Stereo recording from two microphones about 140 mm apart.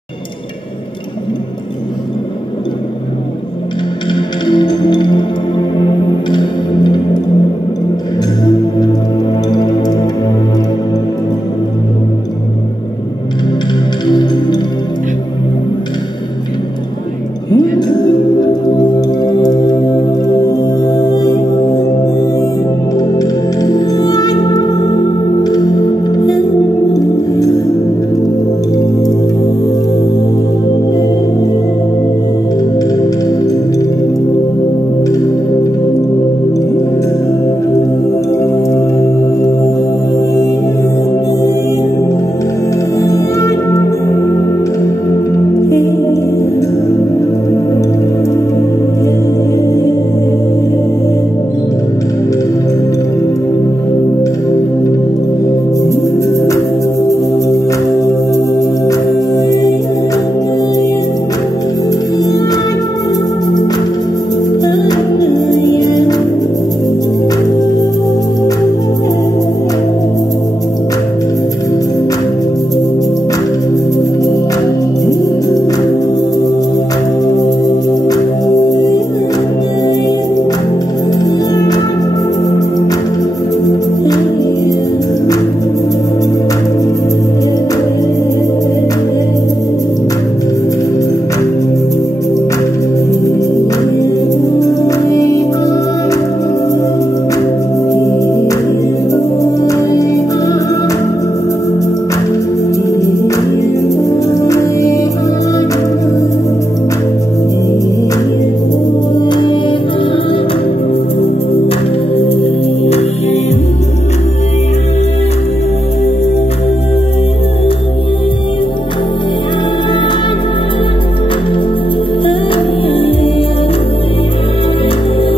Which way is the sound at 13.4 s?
30° left (ahead or behind).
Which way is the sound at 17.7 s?
30° left (ahead or behind).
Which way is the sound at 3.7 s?
35° left (ahead or behind).